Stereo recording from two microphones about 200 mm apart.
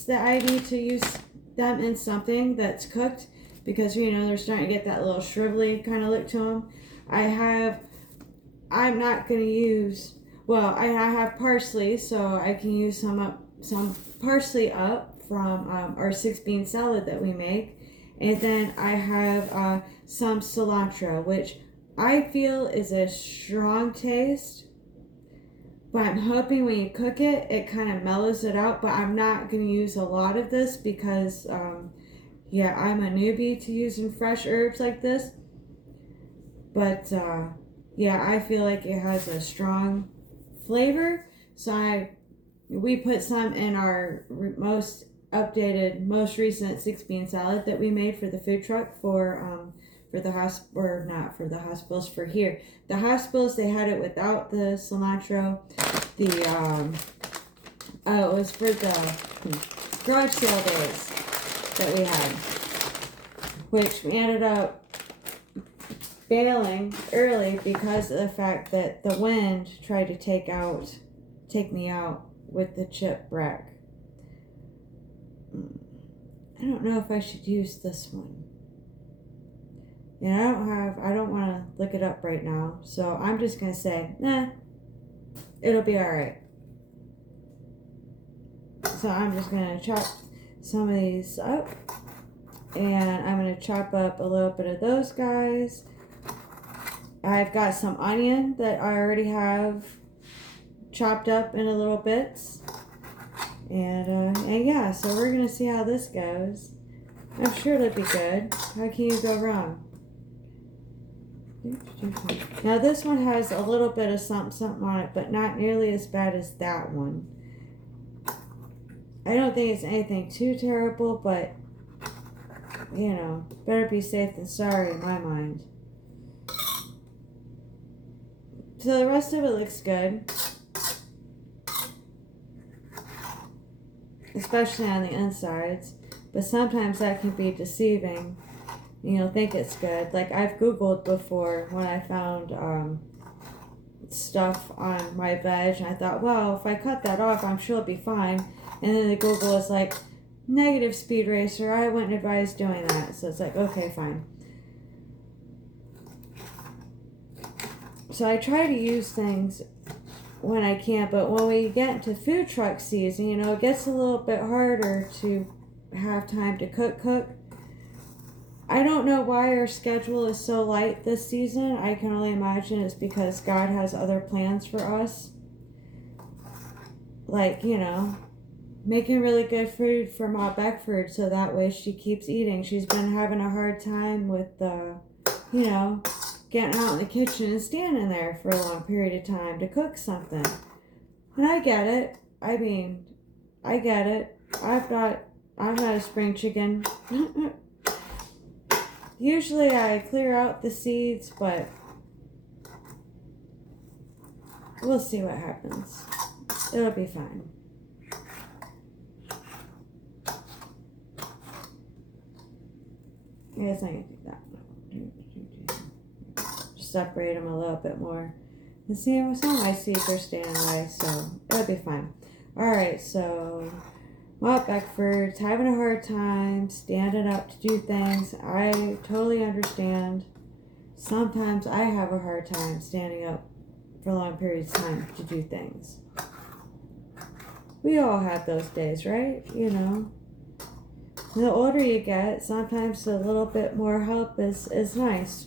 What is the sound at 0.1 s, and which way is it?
A woman's voice, 20° left (ahead or behind).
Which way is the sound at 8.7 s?
25° left (ahead or behind).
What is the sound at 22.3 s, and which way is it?
A woman's voice, 25° left (ahead or behind).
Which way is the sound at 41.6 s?
20° left (ahead or behind).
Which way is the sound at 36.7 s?
20° left (ahead or behind).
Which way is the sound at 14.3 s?
20° left (ahead or behind).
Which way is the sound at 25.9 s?
25° left (ahead or behind).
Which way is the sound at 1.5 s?
25° left (ahead or behind).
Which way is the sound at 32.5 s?
25° left (ahead or behind).